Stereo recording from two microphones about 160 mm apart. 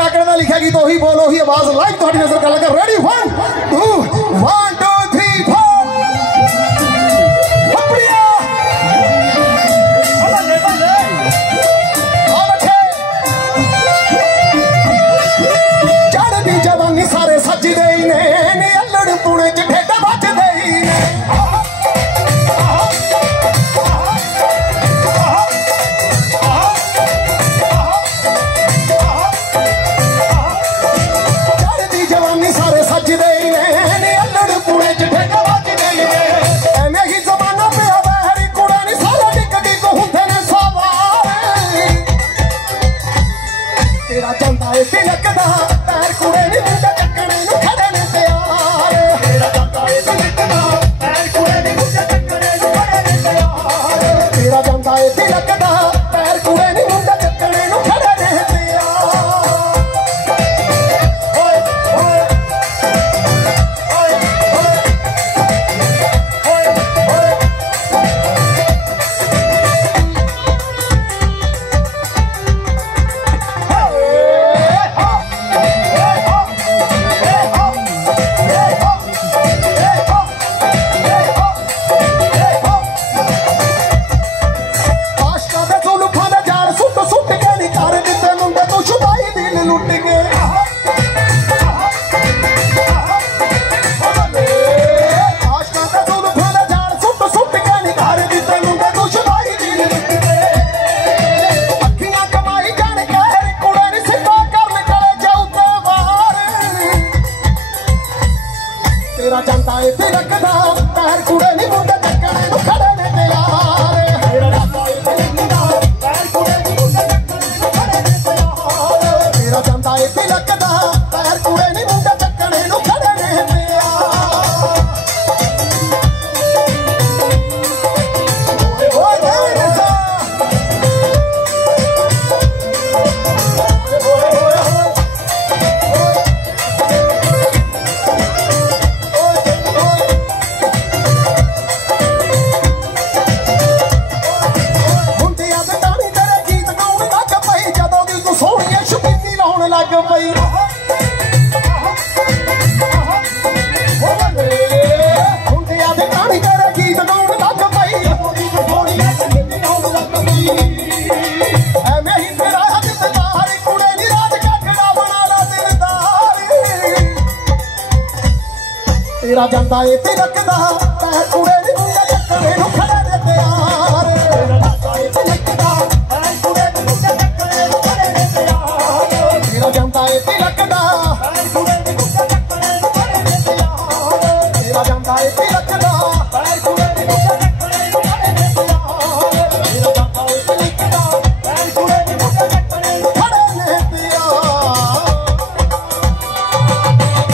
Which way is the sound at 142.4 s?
40° right (ahead or behind).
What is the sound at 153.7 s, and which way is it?
Music, 45° right (ahead or behind).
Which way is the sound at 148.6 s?
45° right (ahead or behind).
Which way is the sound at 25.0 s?
40° right (ahead or behind).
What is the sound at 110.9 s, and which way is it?
Music, 40° right (ahead or behind).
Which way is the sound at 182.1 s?
40° right (ahead or behind).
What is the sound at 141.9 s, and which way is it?
Music, 15° right (ahead or behind).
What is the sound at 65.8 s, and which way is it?
Music, 45° right (ahead or behind).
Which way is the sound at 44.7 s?
40° right (ahead or behind).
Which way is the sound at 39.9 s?
40° right (ahead or behind).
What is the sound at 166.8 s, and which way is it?
Music, 40° right (ahead or behind).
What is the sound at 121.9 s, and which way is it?
Music, 45° right (ahead or behind).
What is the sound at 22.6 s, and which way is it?
Music, 40° right (ahead or behind).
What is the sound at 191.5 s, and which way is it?
Music, 45° right (ahead or behind).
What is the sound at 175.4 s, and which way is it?
Music, 45° right (ahead or behind).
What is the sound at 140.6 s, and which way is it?
Music, 45° right (ahead or behind).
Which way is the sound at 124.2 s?
45° right (ahead or behind).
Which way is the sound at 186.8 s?
40° right (ahead or behind).